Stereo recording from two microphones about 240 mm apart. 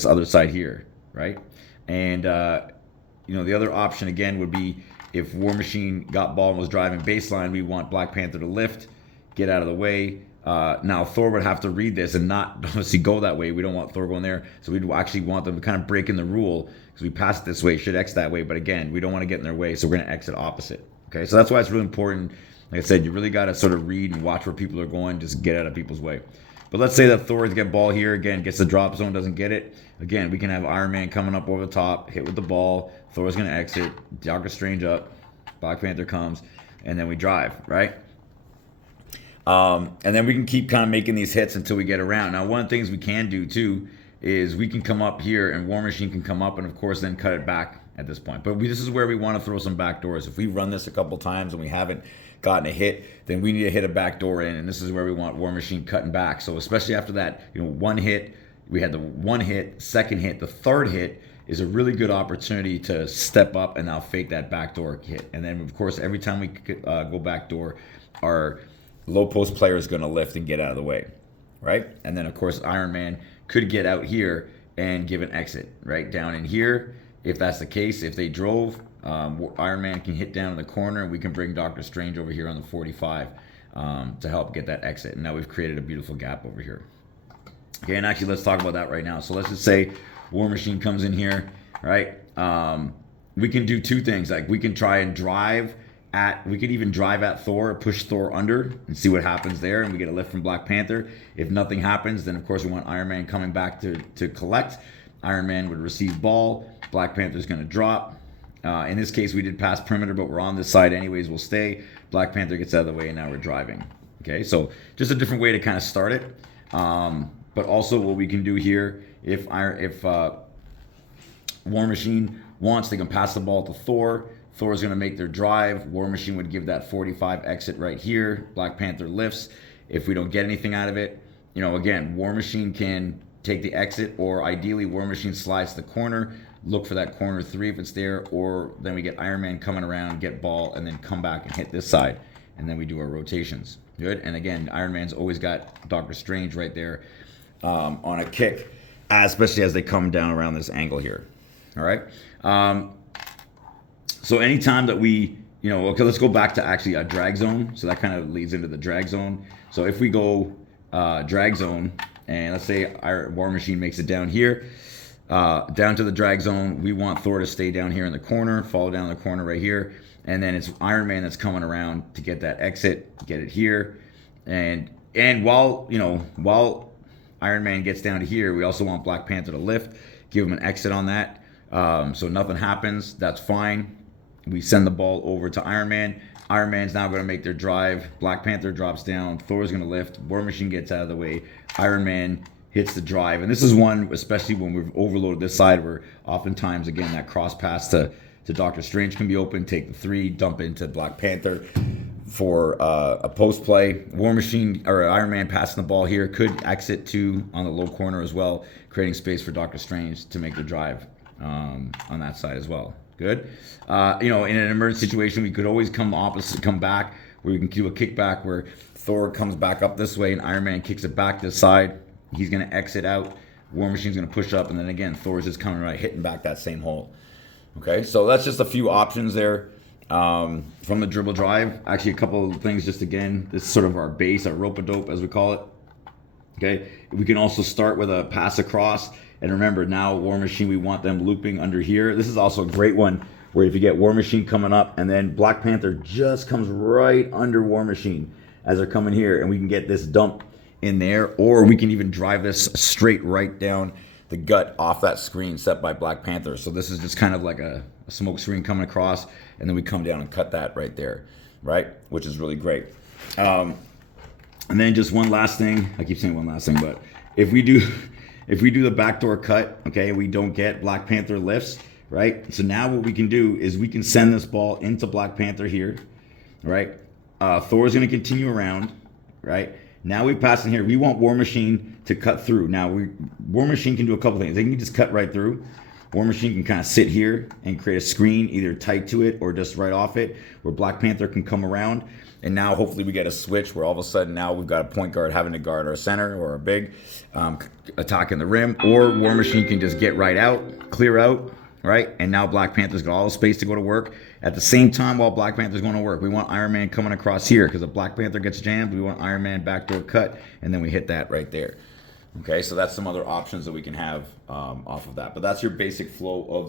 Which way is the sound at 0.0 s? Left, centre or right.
Left.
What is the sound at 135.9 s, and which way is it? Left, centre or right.
Speech, left.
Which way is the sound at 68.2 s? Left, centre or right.
Left.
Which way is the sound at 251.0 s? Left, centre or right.
Left.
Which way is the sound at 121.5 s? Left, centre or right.
Left.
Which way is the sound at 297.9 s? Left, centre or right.
Left.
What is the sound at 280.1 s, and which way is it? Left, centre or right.
Speech, left.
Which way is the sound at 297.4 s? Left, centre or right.
Left.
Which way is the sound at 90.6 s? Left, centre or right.
Left.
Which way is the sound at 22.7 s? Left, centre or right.
Left.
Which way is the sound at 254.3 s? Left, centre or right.
Left.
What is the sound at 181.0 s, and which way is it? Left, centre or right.
Speech, left.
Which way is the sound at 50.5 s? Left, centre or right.
Left.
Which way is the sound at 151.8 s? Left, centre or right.
Left.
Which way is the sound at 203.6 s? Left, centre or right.
Left.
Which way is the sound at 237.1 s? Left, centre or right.
Left.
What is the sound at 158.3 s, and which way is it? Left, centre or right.
Speech, left.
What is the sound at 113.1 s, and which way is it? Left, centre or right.
Speech, left.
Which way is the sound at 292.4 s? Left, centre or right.
Left.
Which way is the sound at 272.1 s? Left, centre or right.
Left.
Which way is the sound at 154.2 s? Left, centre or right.
Left.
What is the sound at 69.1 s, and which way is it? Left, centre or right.
Speech, left.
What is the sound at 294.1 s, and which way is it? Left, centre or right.
Speech, centre.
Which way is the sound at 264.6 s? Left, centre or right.
Left.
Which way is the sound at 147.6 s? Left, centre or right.
Left.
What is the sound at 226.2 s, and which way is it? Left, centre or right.
Speech, left.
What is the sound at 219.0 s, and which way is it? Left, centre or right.
Speech, left.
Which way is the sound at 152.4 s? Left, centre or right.
Left.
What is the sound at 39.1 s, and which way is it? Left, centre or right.
Speech, left.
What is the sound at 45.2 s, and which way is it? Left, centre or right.
Speech, left.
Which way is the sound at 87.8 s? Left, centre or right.
Left.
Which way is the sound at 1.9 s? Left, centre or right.
Left.